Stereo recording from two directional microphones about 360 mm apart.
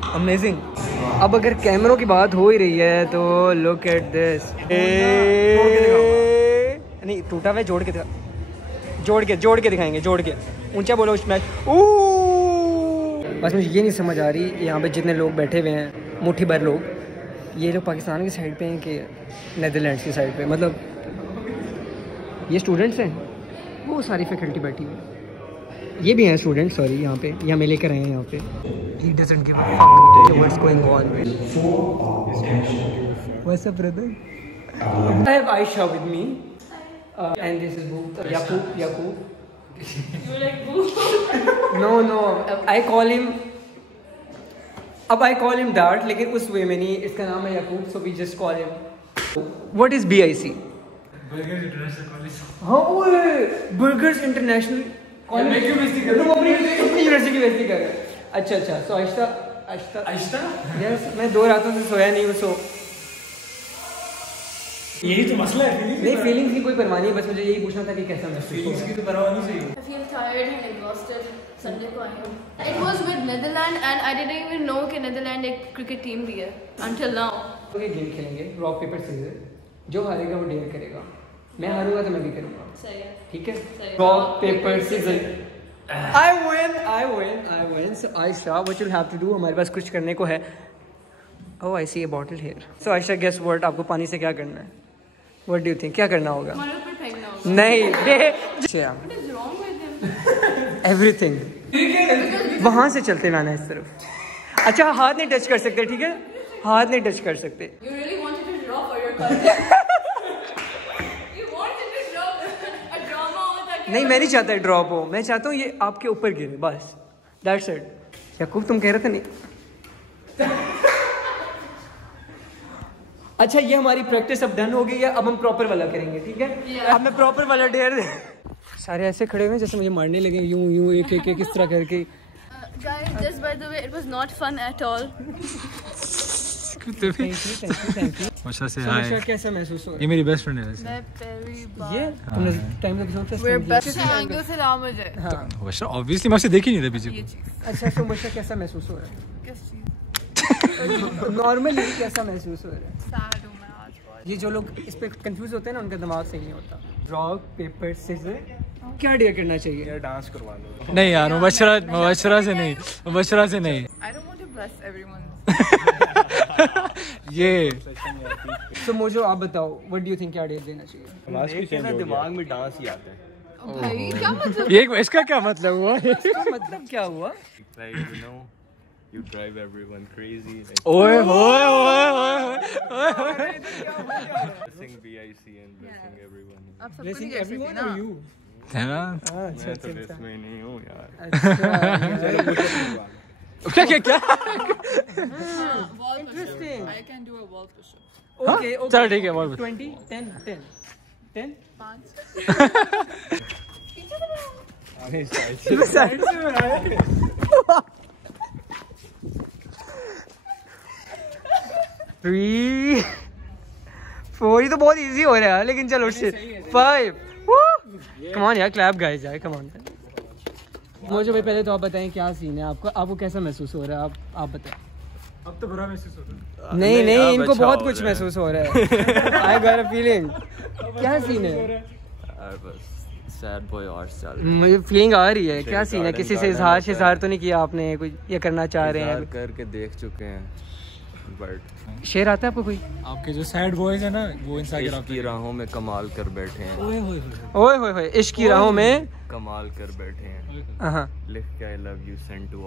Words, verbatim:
Amazing. अब अगर कैमरों की बात हो ही रही है तो लुक एट दिस। नहीं टूटा हुआ, जोड़ के जोड़ के जोड़ के दिखाएंगे, जोड़ के ऊंचा बोलो उसमें। बस मुझे ये नहीं समझ आ रही यहाँ पे जितने लोग बैठे हुए हैं, मुट्ठी भर लोग, ये लोग पाकिस्तान की साइड पे हैं कि नेदरलैंड्स की साइड पे। मतलब ये स्टूडेंट्स हैं, वो सारी फैकल्टी बैठी हुई है, ये भी हैं स्टूडेंट्स, सॉरी यहाँ पे ये हमें लेकर आए हैं यहाँ पे। He doesn't give a fuck what's going on. What's up, brother? I have Aisha with me, uh, and this is Yaqub. Yaqub. You like Boo? No, no. I call him. अब I call him Dart, लेकिन उस वे में नहीं। इसका नाम है Yaqub, so we just call him. What is B I C? Burgers International College. हाँ वो Burgers International College। मैं क्यों बेइज्जती कर रहा हूँ? तुम अपनी यूनिवर्सिटी की बेइज्जती कर रहे हो। अच्छा अच्छा, सो आइश्ता आइश्ता आइश्ता यस, मैं दो रातों से सोया नहीं हूँ, सो यही तो मसला है। फीलिंग नहीं, फीलिंग्स की कोई परवाह नहीं, बस मुझे यही पूछना था कि कैसा महसूस हो रहा है। फीलिंग्स की तो परवाह नहीं चाहिए। I feel tired and exhausted. Sunday को आई हूँ। It was with Netherlands and I didn't even know कि Netherlands एक क्रिकेट टीम भी है until now। तो ये गेम खेलेंगे रॉक पेपर सीजर, जो हारेगा वो डेयर करेगा, मैं हारूंगा तो मैं भी करूँगा। सही है, ठीक है। Rock paper scissor. I win, I win, I win. So Aisha, what you'll have to do, हमारे पास कुछ करने को है। Oh, I see a bottle here. So Aisha, guess what? आपको पानी से क्या करना है? What do you think? क्या करना होगा? मरद पर फेंकना होगा। नहीं, दे। What is wrong with him? Everything. वहाँ से चलते जाना इस तरफ। अच्छा, हाथ नहीं टच कर सकते, ठीक है? हाथ नहीं टच कर सकते। You really wanted to draw for your cousin? नहीं, मैं नहीं चाहता ड्रॉप हो, मैं चाहता हूँ ये आपके ऊपर गिरे, बस दैट्स इट। याकूब तुम कह रहे थे नहीं? अच्छा, ये हमारी प्रैक्टिस अब डन हो गई है, अब हम प्रॉपर वाला करेंगे, ठीक है? yeah. अब मैं प्रॉपर वाला डेयर दे। सारे ऐसे खड़े हुए जैसे मुझे मारने लगे, यूं यूं एक एक किस तरह करके। Guys, just by the way, it was not fun at all. अच्छा से हाय, कैसा महसूस हो रहा है? ये मेरी बेस्ट फ्रेंड है वैसे। मैं पहली बार ये तुमने टाइम लगा था उसमें। वेयर बेस्ट एंगल से नाम मुझे। हां वैसे ऑब्वियसली मैं आपसे देख ही नहीं था पीछे को। अच्छा तो मुझे कैसा महसूस हो रहा है? किस चीज? नॉर्मली कैसा महसूस हो रहा है? सैड हूं मैं आज बहुत। ये जो लोग इस पे कंफ्यूज होते हैं ना, उनका दिमाग सही नहीं होता। रॉक पेपर सीजर क्या डेयर करना चाहिए? यार डांस करवा लो। नहीं यार, मुबशरा मुबशरा से नहीं, मुबशरा से नहीं। I don't want to bless everyone. ये तो मुझे आप बताओ, व्हाट डू यू थिंक क्या डेयर देना चाहिए? हमारे दिमाग में डांस ही आता है। भाई क्या मतलब? ये इसका क्या मतलब हुआ? इसका मतलब क्या हुआ? Like you know, you drive everyone crazy. ओए होए होए होए। Blessing B I C and blessing everyone. आप सब blessing everyone or you? है ना? अच्छा अच्छा। मैं तो इसमें नहीं हूँ यार। क्या क्या क्या? Interesting. I can do a wall push-up. Okay, okay. चलो ठीक है, wall push-up. twenty, ten, ten, ten. पाँच. साइड से बना है. Three, four. ये तो बहुत easy हो रहा है, लेकिन चलो shit. Five. Come on यार, clap guys यार, come on. मुझे भाई पहले तो आप बताएं क्या सीन है आपको, आपको कैसा महसूस हो रहा है? आप आप बताएं। अब तो बुरा महसूस हो रहा है। नहीं नहीं, नहीं इनको बहुत कुछ महसूस हो रहा है। I got a feeling। क्या सीन है? बस सैड बॉय और चल। मुझे फीलिंग आ रही है। क्या सीन है? किसी से इजहार शिजहार तो नहीं किया आपने? कोई ये करना चाह रहे हैं? करके देख चुके हैं। बट शेर आता है आपको कोई? आपके जो सैड बॉयज है ना, वो इंस्टाग्राम की राहों में कमाल कर बैठे हैं। ओए होए होए ओए होए, इश्क की राहों में कमाल कर बैठे हैं। लिख के I love you send to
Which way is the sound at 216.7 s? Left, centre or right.
Centre.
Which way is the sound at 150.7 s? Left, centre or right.
Centre.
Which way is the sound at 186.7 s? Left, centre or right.
Centre.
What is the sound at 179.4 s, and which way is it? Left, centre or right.
Speech, left.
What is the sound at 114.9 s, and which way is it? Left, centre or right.
A man's voice, centre.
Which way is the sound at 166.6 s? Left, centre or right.
Centre.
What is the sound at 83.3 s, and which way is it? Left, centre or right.
A woman's voice, centre.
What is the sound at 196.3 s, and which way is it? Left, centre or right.
Speech, centre.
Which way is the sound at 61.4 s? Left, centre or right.
Centre.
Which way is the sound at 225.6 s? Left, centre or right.
Centre.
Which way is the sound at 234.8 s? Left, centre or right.
Centre.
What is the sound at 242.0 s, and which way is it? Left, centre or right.
Speech, centre.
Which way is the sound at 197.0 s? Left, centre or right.
Centre.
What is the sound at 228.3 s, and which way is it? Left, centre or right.
A man's voice, centre.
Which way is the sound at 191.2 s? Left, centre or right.
Centre.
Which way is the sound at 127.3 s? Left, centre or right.
Centre.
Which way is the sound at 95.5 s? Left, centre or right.
Centre.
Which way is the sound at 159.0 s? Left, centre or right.
Right.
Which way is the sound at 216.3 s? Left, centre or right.
Left.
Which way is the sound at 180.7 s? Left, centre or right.
Centre.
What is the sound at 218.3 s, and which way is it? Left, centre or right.
A man's voice, centre.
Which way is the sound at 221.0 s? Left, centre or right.
Centre.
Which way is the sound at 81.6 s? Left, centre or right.
Centre.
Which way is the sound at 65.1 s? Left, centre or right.
Left.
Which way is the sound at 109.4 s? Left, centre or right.
Centre.